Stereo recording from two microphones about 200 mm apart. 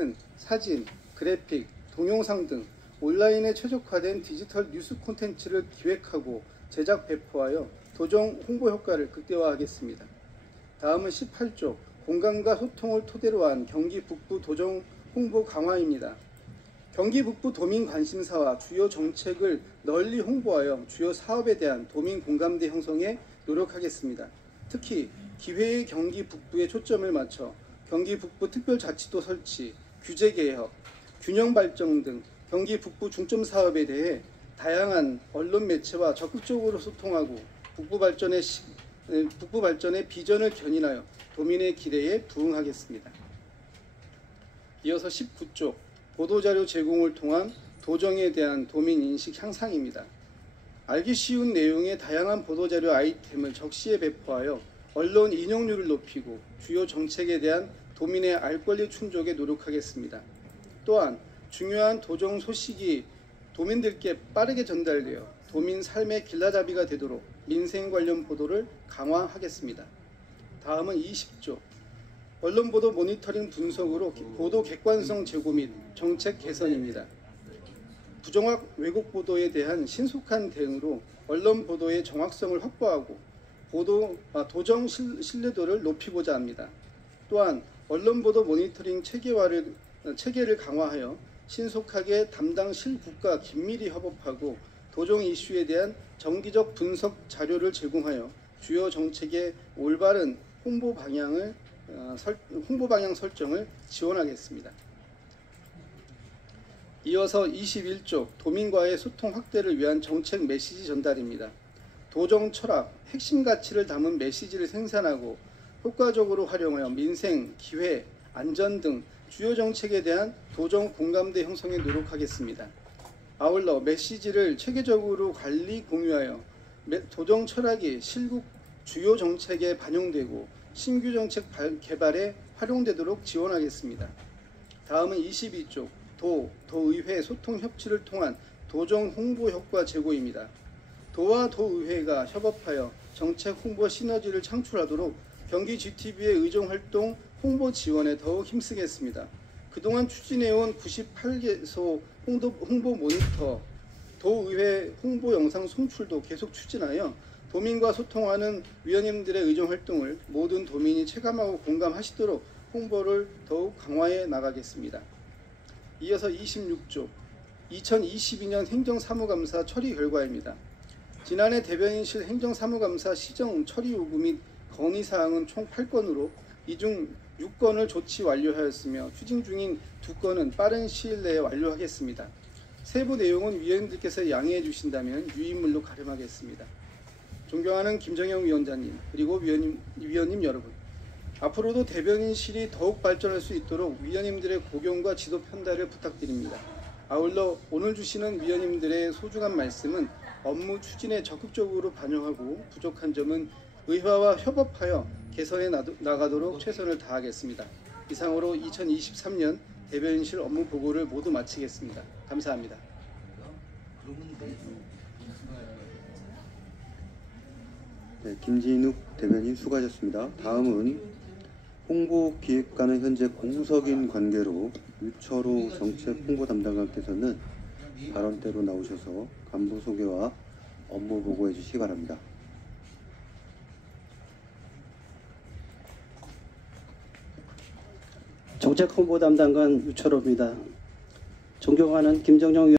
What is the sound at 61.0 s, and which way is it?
Speech, 20° right (ahead or behind).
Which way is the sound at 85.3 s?
20° right (ahead or behind).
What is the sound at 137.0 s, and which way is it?
Speech, 20° right (ahead or behind).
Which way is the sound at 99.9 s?
20° right (ahead or behind).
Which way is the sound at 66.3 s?
20° right (ahead or behind).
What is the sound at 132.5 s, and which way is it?
Speech, 20° right (ahead or behind).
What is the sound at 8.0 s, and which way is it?
Speech, 10° right (ahead or behind).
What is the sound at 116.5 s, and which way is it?
Speech, 20° right (ahead or behind).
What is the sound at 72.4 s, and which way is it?
Speech, 20° right (ahead or behind).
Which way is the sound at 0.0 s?
5° right (ahead or behind).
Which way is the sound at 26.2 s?
10° right (ahead or behind).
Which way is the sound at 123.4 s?
20° right (ahead or behind).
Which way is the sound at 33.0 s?
5° left (ahead or behind).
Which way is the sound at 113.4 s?
20° right (ahead or behind).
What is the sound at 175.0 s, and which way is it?
A man's voice, 20° right (ahead or behind).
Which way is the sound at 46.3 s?
20° right (ahead or behind).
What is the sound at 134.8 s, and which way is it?
Speech, 20° right (ahead or behind).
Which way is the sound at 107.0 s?
20° right (ahead or behind).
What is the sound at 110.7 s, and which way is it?
Speech, 20° right (ahead or behind).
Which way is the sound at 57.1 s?
20° right (ahead or behind).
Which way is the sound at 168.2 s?
20° right (ahead or behind).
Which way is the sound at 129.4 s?
20° right (ahead or behind).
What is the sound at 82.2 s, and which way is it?
Speech, 20° right (ahead or behind).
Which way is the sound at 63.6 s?
20° right (ahead or behind).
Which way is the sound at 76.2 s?
20° right (ahead or behind).